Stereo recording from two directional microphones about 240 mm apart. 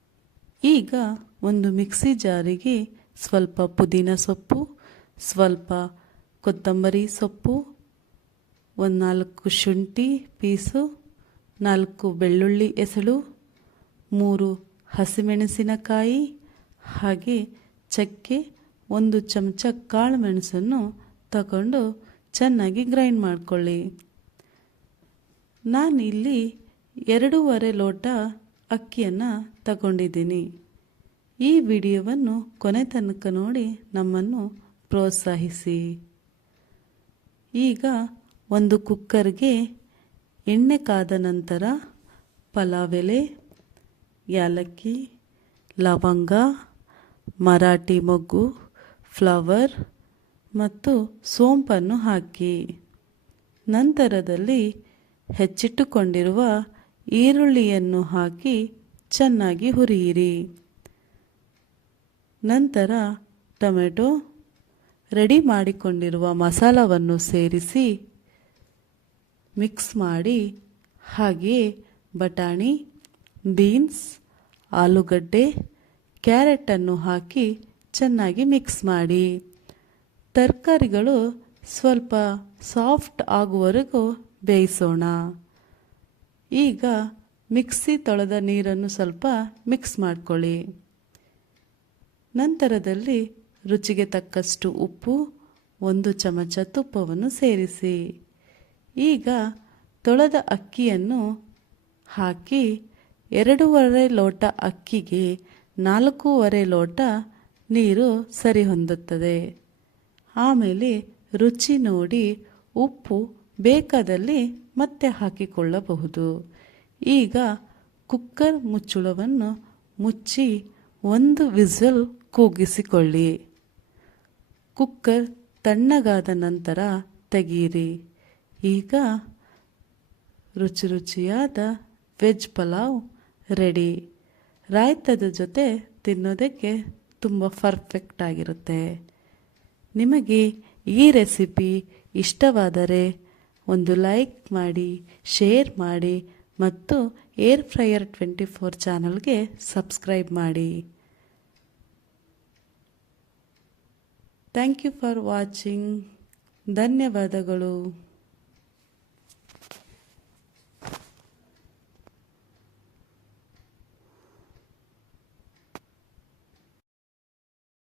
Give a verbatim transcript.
ಈಗ ಒಂದು ಮಿಕ್ಸಿ ಜಾರಿಗೆ ಸ್ವಲ್ಪ ಪುದೀನ ಸೊಪ್ಪು, ಸ್ವಲ್ಪ ಕೊತ್ತಂಬರಿ ಸೊಪ್ಪು, ಒಂದು ನಾಲ್ಕು ಶುಂಠಿ ಪೀಸು, ನಾಲ್ಕು ಬೆಳ್ಳುಳ್ಳಿ ಎಸಳು, ಮೂರು ಹಸಿಮೆಣಸಿನಕಾಯಿ, ಹಾಗೆ ಚಕ್ಕೆ, ಒಂದು ಚಮಚ ಕಾಳು ಮೆಣಸನ್ನು ತಗೊಂಡು ಚೆನ್ನಾಗಿ ಗ್ರೈಂಡ್ ಮಾಡಿಕೊಳ್ಳಿ. ನಾನಿಲ್ಲಿ ಎರಡೂವರೆ ಲೋಟ ಅಕ್ಕಿಯನ್ನು ತಗೊಂಡಿದ್ದೀನಿ. ಈ ವಿಡಿಯೋವನ್ನು ಕೊನೆ ತನಕ ನೋಡಿ ನಮ್ಮನ್ನು ಪ್ರೋತ್ಸಾಹಿಸಿ. ಈಗ ಒಂದು ಕುಕ್ಕರ್ಗೆ ಎಣ್ಣೆ ಕಾದ ನಂತರ ಪಲಾವ್ ಎಲೆ, ಯಾಲಕ್ಕಿ, ಲವಂಗ, ಮರಾಠಿ ಮೊಗ್ಗು, ಫ್ಲವರ್ ಮತ್ತು ಸೋಂಪನ್ನು ಹಾಕಿ ನಂತರದಲ್ಲಿ ಹೆಚ್ಚಿಟ್ಟುಕೊಂಡಿರುವ ಈರುಳ್ಳಿಯನ್ನು ಹಾಕಿ ಚೆನ್ನಾಗಿ ಹುರಿಯಿರಿ. ನಂತರ ಟೊಮೆಟೊ, ರೆಡಿ ಮಾಡಿಕೊಂಡಿರುವ ಮಸಾಲವನ್ನು ಸೇರಿಸಿ ಮಿಕ್ಸ್ ಮಾಡಿ, ಹಾಗೆಯೇ ಬಟಾಣಿ, ಬೀನ್ಸ್, ಆಲೂಗಡ್ಡೆ, ಕ್ಯಾರೆಟನ್ನು ಹಾಕಿ ಚೆನ್ನಾಗಿ ಮಿಕ್ಸ್ ಮಾಡಿ. ತರಕಾರಿಗಳು ಸ್ವಲ್ಪ ಸಾಫ್ಟ್ ಆಗುವವರೆಗೂ ಬೇಯಿಸೋಣ. ಈಗ ಮಿಕ್ಸಿ ತೊಳೆದ ನೀರನ್ನು ಸ್ವಲ್ಪ ಮಿಕ್ಸ್ ಮಾಡಿಕೊಳ್ಳಿ. ನಂತರದಲ್ಲಿ ರುಚಿಗೆ ತಕ್ಕಷ್ಟು ಉಪ್ಪು, ಒಂದು ಚಮಚ ತುಪ್ಪವನ್ನು ಸೇರಿಸಿ. ಈಗ ತೊಳೆದ ಅಕ್ಕಿಯನ್ನು ಹಾಕಿ ಎರಡೂವರೆ ಲೋಟ ಅಕ್ಕಿಗೆ ನಾಲ್ಕೂವರೆ ಲೋಟ ನೀರು ಸರಿ ಹೊಂದುತ್ತದೆ. ಆಮೇಲೆ ರುಚಿ ನೋಡಿ ಉಪ್ಪು ಬೇಕಾದಲ್ಲಿ ಮತ್ತೆ ಹಾಕಿಕೊಳ್ಳಬಹುದು. ಈಗ ಕುಕ್ಕರ್ ಮುಚ್ಚಳವನ್ನು ಮುಚ್ಚಿ ಒಂದು ವಿಸಲ್ ಕೂಗಿಸಿಕೊಳ್ಳಿ. ಕುಕ್ಕರ್ ತಣ್ಣಗಾದ ನಂತರ ತೆಗೆಯಿರಿ. ಈಗ ರುಚಿ ರುಚಿಯಾದ ವೆಜ್ ಪಲಾವ್ ರೆಡಿ. ರಾಯ್ತದ ಜೊತೆ ತಿನ್ನೋದಕ್ಕೆ ತುಂಬ ಪರ್ಫೆಕ್ಟ್ ಆಗಿರುತ್ತೆ. ನಿಮಗೆ ಈ ರೆಸಿಪಿ ಇಷ್ಟವಾದರೆ ಒಂದು ಲೈಕ್ ಮಾಡಿ, ಶೇರ್ ಮಾಡಿ ಮತ್ತು ಏರ್ ಫ್ರೈಯರ್ ಟ್ವೆಂಟಿ ಫೋರ್ ಚಾನಲ್ಗೆ ಸಬ್ಸ್ಕ್ರೈಬ್ ಮಾಡಿ. Thank you for watching. ಧನ್ಯವಾದಗಳು.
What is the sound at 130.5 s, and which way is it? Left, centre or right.
A woman's voice, right.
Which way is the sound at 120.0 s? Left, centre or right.
Right.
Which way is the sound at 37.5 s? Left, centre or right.
Right.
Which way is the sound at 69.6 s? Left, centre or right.
Right.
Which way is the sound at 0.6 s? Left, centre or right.
Right.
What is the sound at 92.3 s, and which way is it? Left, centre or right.
Speech, right.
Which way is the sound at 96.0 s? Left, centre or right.
Right.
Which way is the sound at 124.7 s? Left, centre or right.
Right.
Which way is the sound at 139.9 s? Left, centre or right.
Right.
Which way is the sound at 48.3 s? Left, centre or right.
Right.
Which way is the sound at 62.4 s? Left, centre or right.
Right.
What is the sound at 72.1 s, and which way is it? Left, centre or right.
A woman's voice, right.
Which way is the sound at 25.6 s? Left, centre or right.
Right.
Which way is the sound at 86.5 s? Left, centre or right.
Right.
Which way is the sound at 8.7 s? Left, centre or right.
Right.